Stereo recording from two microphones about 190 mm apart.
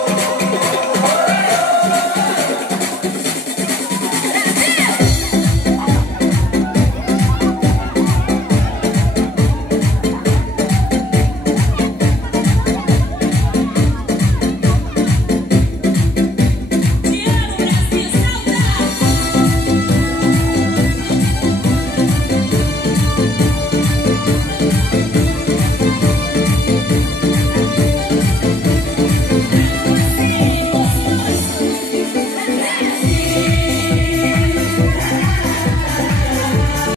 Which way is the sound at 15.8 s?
55° left (ahead or behind).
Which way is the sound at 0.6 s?
60° left (ahead or behind).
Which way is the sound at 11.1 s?
60° left (ahead or behind).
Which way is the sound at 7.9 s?
60° left (ahead or behind).